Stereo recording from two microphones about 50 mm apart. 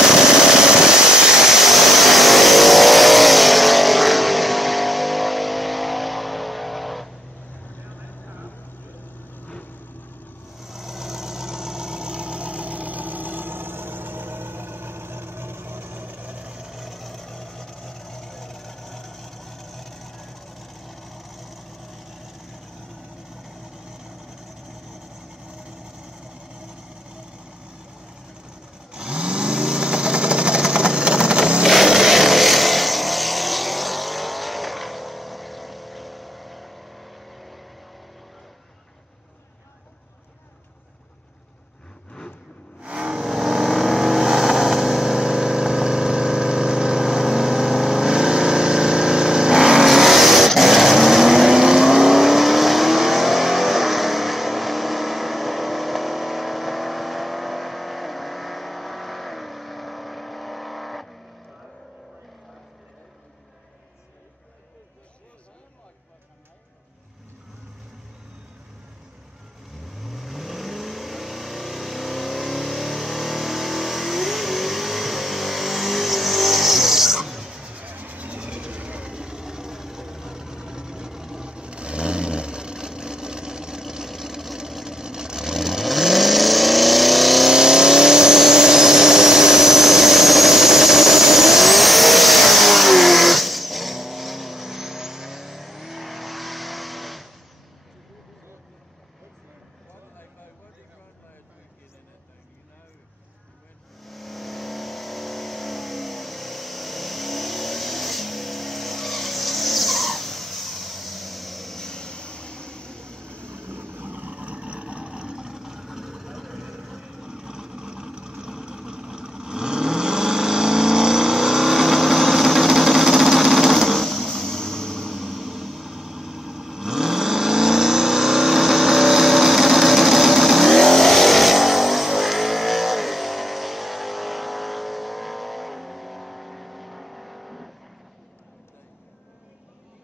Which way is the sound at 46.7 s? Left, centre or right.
Centre.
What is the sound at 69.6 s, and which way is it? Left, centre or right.
Vehicle, centre.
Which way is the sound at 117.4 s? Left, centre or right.
Centre.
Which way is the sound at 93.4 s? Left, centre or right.
Centre.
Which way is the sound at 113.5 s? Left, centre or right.
Right.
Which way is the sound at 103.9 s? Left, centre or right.
Centre.